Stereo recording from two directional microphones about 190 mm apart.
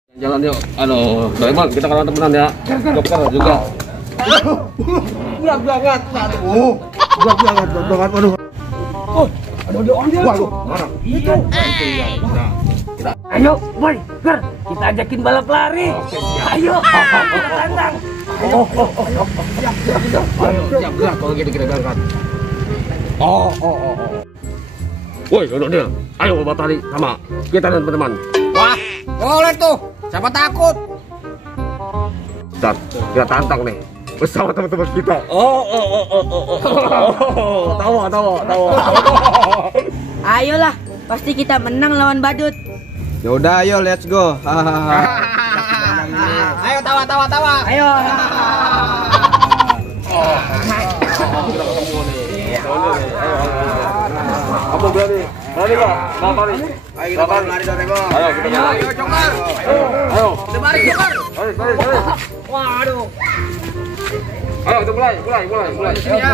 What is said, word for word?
Jalan yuk. Aduh, Doraemon, kita kalau temenan ya. Dokter juga. Berat banget. Aduh. Berat banget, berat banget. Aduh. Oh, ada ada orang dia. Waduh, mana? Itu. Nah, kita. Ayo, boy, Ger. Kita ajakin balap lari. Ayo. Kita tantang. Oh, oh, oh. Siap, siap, siap. Ayo, siap gerak kalau gitu kita berangkat. Oh, oh, oh, oh. Woi, duduk dia. Ayo balap lari sama kita dan teman-teman. Wah, boleh tuh. Siapa takut? Dan kita tantang nih bersama teman-teman kita. Oh, oh, oh, oh, oh, oh. Tawa, tawa, tawa. Ayolah, pasti kita menang lawan badut. Ya udah, ayo, let's go. Ayo tawa, tawa, tawa. Ayo. Kita ketemu nih. Kamu berani? Berani nggak? Mau lari? Ayo kita lari Doraemon. Ayo kita lari. Ayo Joker. Ayo. Ayo. Kita lari Joker. Lari, lari, lari. Waduh. Ayo kita mulai, mulai, mulai, mulai.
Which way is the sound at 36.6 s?
15° left (ahead or behind).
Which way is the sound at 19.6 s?
15° left (ahead or behind).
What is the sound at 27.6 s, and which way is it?
Speech, 5° left (ahead or behind).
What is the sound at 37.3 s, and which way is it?
Speech, 25° right (ahead or behind).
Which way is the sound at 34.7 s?
5° right (ahead or behind).